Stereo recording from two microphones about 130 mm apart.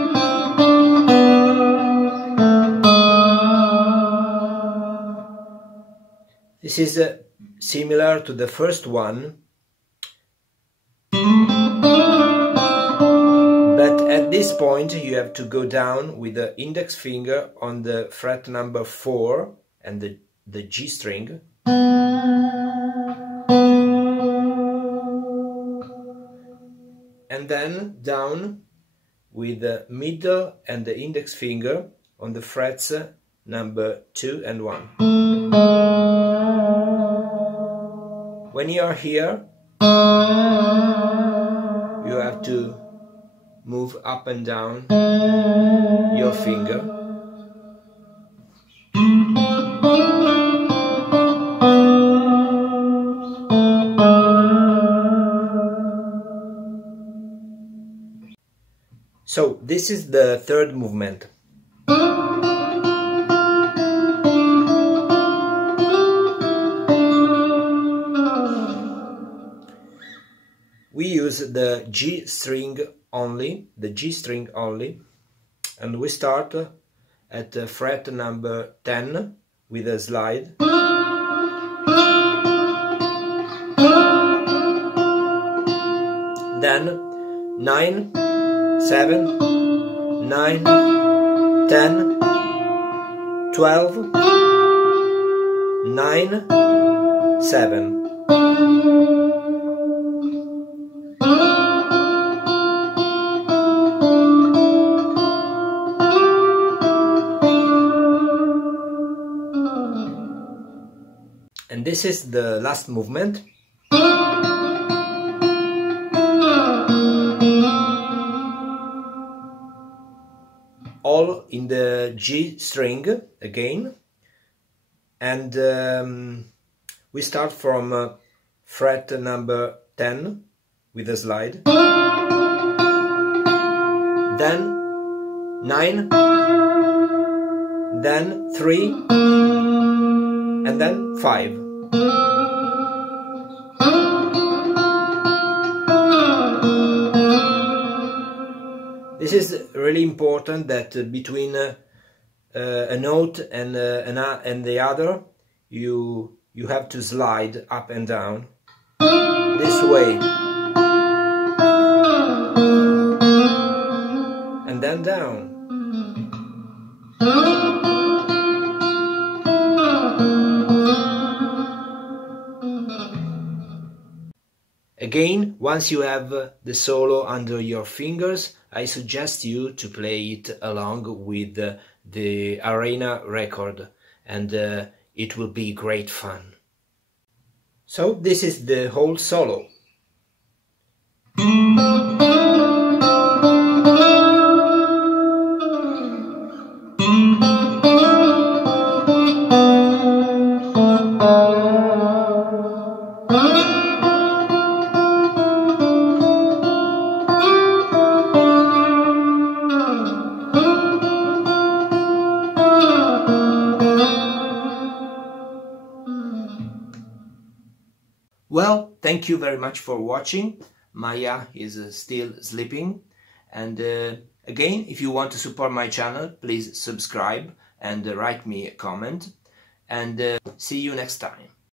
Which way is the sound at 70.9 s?
20° right (ahead or behind).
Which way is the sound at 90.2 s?
20° right (ahead or behind).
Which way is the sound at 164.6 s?
20° right (ahead or behind).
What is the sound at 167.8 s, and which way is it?
Music, centre (ahead or behind).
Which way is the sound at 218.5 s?
25° left (ahead or behind).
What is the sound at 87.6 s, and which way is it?
Speech, 25° right (ahead or behind).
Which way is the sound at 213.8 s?
Centre (ahead or behind).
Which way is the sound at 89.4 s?
30° right (ahead or behind).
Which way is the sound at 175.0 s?
10° right (ahead or behind).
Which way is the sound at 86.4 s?
25° right (ahead or behind).